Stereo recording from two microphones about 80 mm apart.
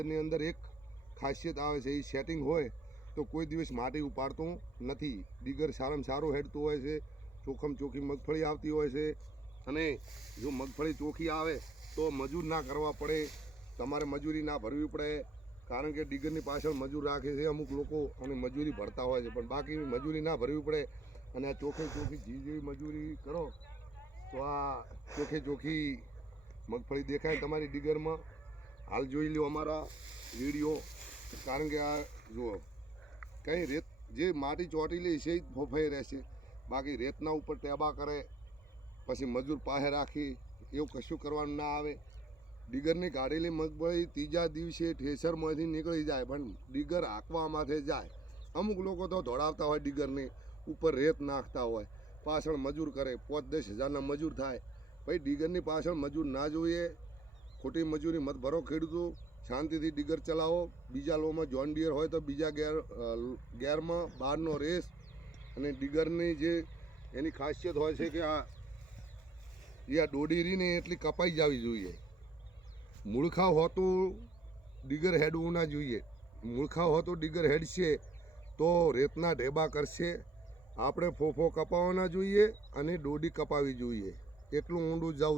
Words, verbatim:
ની અંદર એક ખાસિયત આવે છે, એ સેટિંગ હોય તો કોઈ દિવસ માટી ઉપાડતો નથી. ડીગર સારામાં સારું હેડતું હોય છે, ચોખ્ખમ ચોખ્ખી મગફળી આવતી હોય છે. અને જો મગફળી ચોખ્ખી આવે તો મજૂર ના કરવા પડે, તમારે મજૂરી ના ભરવી પડે, કારણ કે ડીગરની પાછળ મજૂર રાખે છે અમુક લોકો અને મજૂરી ભરતા હોય છે, પણ બાકી મજૂરી ના ભરવી પડે. અને આ ચોખ્ખી ચોખ્ખી જી જેવી મજૂરી કરો તો આ ચોખ્ખી ચોખ્ખી મગફળી દેખાય તમારી ડીગરમાં. હાલ જોઈ લો અમારા વિડીયો, કારણ કે આ જુઓ કંઈ રેત જે માટી ચોંટી લે છે જ ફોફાઈ રહેશે, બાકી રેતના ઉપર ટેબા કરે પછી મજૂર પાસે રાખી એવું કશું કરવાનું ના આવે. ડીગરની કાઢેલી મગફળી ત્રીજા દિવસે ઠેસરમાંથી નીકળી જાય, પણ ડીગર હાંકવામાંથી જાય. અમુક લોકો તો દોડાવતા હોય ડીગરની ઉપર રેત નાખતા હોય, પાછળ મજૂર કરે, પાંચ દસ હજારના મજૂર થાય. ભાઈ ડીગરની પાછળ મજૂર ના જોઈએ, ખોટી મજૂરી મત ભરો. ખેડૂતો શાંતિથી ડીગર ચલાવો. બીજા લોમાં જોન ડિયર હોય તો બીજા ગેર ગેરમાં બહારનો રેસ. અને ડીગરની જે એની ખાસિયત હોય છે કે આ એ આ દોડીરીને એટલી કપાઈ જવી જોઈએ. મૂળખાવ હોતું ડીગર હેડવું ના જોઈએ. મૂળખાવ હોતું ડીગર હેડશે તો રેતના ઢેબા કરશે. આપણે ફોફો કપાવવા ના જોઈએ અને દોડી કપાવી જોઈએ. એટલું ઊંડું જવું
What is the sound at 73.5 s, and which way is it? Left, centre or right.
Speech, left.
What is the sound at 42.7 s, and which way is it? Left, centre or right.
A man's voice, left.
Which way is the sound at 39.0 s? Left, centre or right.
Left.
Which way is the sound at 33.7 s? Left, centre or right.
Left.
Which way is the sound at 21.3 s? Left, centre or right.
Left.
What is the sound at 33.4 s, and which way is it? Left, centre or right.
Speech, left.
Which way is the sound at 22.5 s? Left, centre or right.
Left.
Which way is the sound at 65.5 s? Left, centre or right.
Left.